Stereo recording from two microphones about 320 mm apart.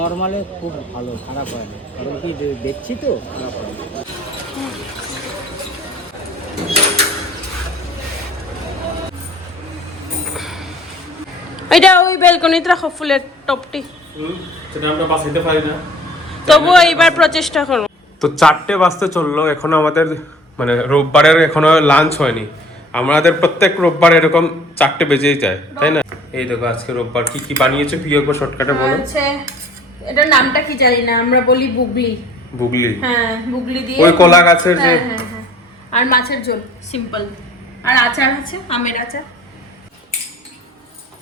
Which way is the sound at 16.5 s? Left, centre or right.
Centre.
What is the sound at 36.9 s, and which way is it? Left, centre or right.
A woman's voice, centre.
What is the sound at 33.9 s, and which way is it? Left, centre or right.
Speech, centre.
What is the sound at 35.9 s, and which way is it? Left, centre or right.
A woman's voice, left.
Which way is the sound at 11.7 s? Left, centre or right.
Centre.